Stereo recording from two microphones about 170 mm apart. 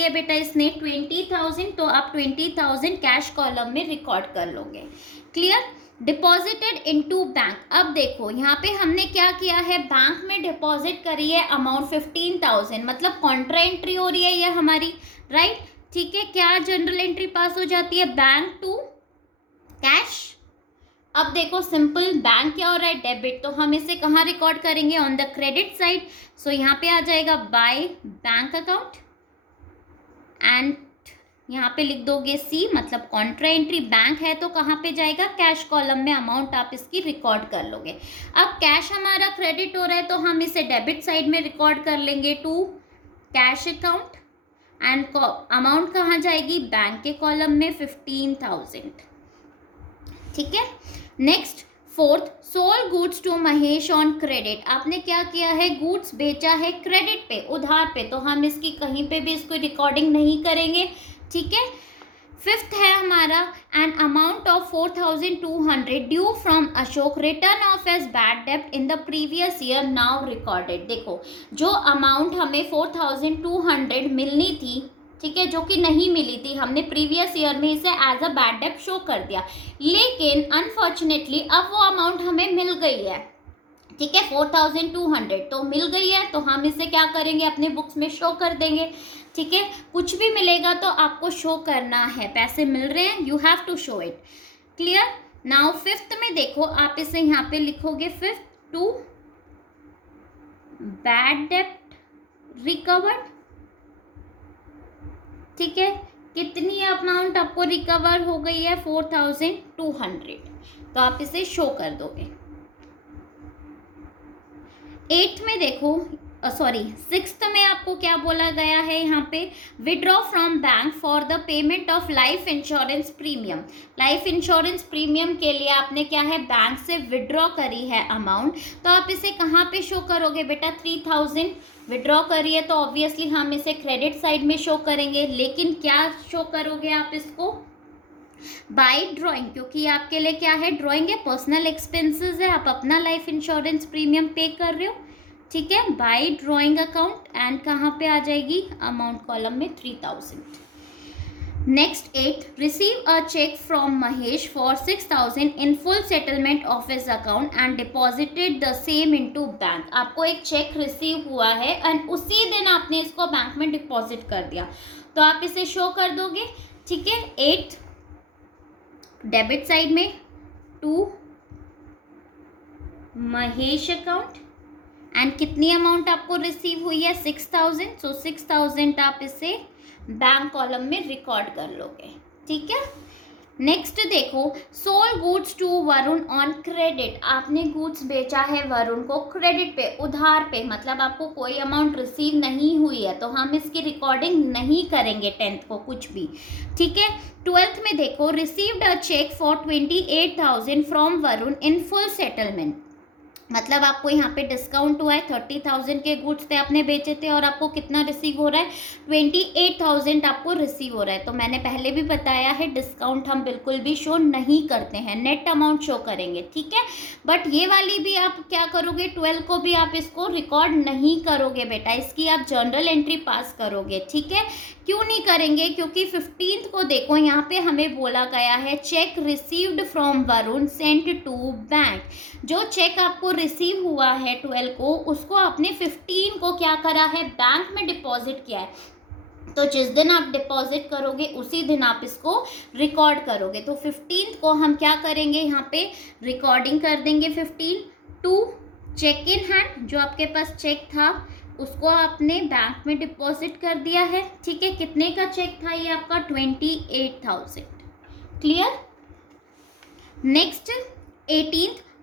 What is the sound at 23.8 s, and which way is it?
A woman's voice, 45° left (ahead or behind).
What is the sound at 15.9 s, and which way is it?
A woman's voice, 55° left (ahead or behind).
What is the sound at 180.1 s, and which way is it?
A woman's voice, 40° left (ahead or behind).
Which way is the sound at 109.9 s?
35° left (ahead or behind).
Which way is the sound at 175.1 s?
60° left (ahead or behind).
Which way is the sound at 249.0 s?
60° left (ahead or behind).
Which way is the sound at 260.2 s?
55° left (ahead or behind).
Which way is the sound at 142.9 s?
55° left (ahead or behind).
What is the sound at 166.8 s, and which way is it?
A woman's voice, 35° left (ahead or behind).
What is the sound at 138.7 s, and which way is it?
A woman's voice, 60° left (ahead or behind).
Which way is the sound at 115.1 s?
50° left (ahead or behind).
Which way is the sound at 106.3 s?
75° left (ahead or behind).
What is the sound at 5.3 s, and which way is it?
A child's voice, 50° left (ahead or behind).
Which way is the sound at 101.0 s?
60° left (ahead or behind).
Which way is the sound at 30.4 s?
55° left (ahead or behind).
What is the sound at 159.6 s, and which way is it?
A woman's voice, 30° left (ahead or behind).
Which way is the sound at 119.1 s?
50° left (ahead or behind).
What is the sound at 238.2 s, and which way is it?
A woman's voice, 35° left (ahead or behind).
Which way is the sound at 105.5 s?
60° left (ahead or behind).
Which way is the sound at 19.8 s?
55° left (ahead or behind).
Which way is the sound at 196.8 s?
50° left (ahead or behind).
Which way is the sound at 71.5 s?
30° left (ahead or behind).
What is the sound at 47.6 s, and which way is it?
A woman's voice, 65° left (ahead or behind).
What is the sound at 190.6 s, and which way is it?
A woman's voice, 30° left (ahead or behind).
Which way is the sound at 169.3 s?
60° left (ahead or behind).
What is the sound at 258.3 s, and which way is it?
A woman's voice, 35° left (ahead or behind).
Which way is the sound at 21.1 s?
40° left (ahead or behind).